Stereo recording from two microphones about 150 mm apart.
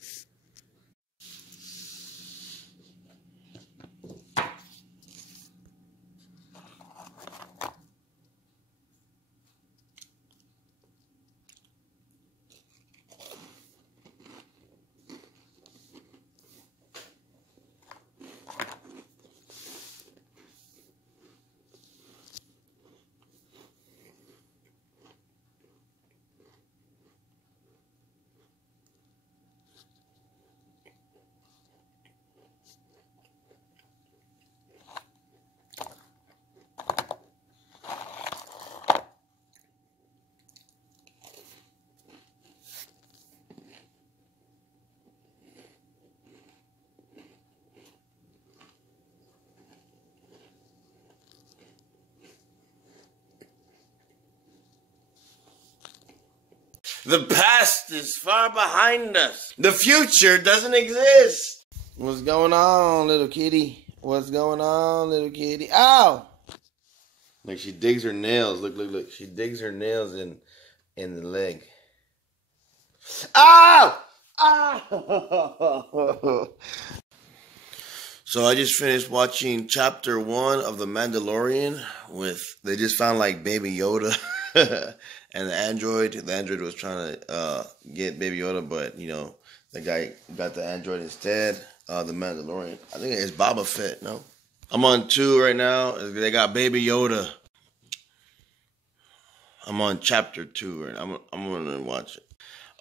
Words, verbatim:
The past is far behind us. The future doesn't exist. What's going on, little kitty? What's going on, little kitty? Ow! Like she digs her nails. Look, look, look. She digs her nails in in the leg. Ow! Ow! So I just finished watching chapter one of The Mandalorian with, they just found like Baby Yoda. And the android, the android was trying to uh, get Baby Yoda, but, you know, the guy got the android instead. Uh, the Mandalorian. I think it's Boba Fett, no? I'm on two right now. They got Baby Yoda. I'm on chapter two right now. I'm, I'm going to watch it.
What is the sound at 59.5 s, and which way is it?
A man's voice, 10° right (ahead or behind).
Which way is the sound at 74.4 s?
35° right (ahead or behind).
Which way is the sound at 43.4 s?
10° right (ahead or behind).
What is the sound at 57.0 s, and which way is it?
A man's voice, 15° right (ahead or behind).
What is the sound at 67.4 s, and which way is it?
Speech, centre (ahead or behind).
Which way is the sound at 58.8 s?
10° left (ahead or behind).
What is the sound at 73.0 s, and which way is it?
Speech, 5° left (ahead or behind).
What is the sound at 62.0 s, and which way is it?
Speech, 15° right (ahead or behind).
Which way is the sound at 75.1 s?
25° right (ahead or behind).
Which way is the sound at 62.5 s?
35° right (ahead or behind).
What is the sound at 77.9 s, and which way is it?
Speech, centre (ahead or behind).